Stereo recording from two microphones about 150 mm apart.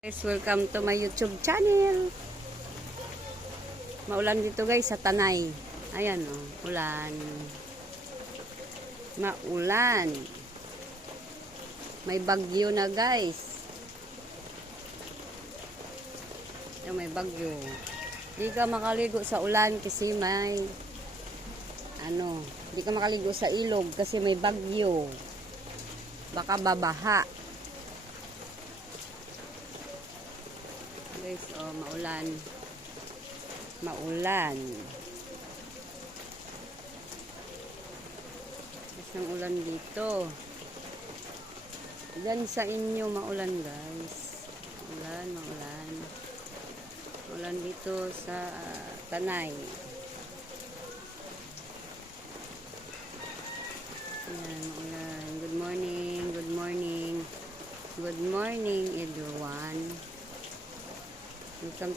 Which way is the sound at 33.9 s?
15° right (ahead or behind).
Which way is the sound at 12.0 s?
25° right (ahead or behind).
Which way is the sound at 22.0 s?
25° right (ahead or behind).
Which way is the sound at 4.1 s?
15° right (ahead or behind).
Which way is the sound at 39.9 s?
10° right (ahead or behind).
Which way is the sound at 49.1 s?
10° right (ahead or behind).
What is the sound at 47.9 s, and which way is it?
Speech, 10° right (ahead or behind).